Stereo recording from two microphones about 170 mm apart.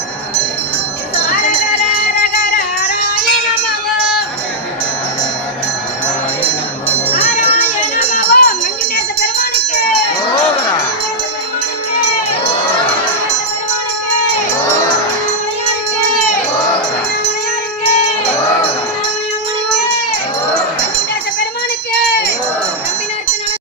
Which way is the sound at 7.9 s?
60° left (ahead or behind).